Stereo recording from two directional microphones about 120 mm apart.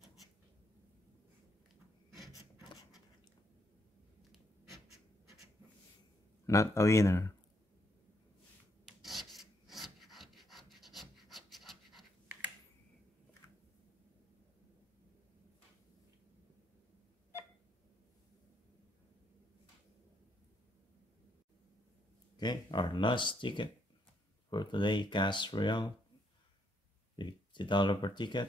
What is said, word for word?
Not a winner. Okay, our last ticket for today, Cash Royale, fifty dollars per ticket.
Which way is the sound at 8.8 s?
Centre (ahead or behind).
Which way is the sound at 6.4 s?
25° left (ahead or behind).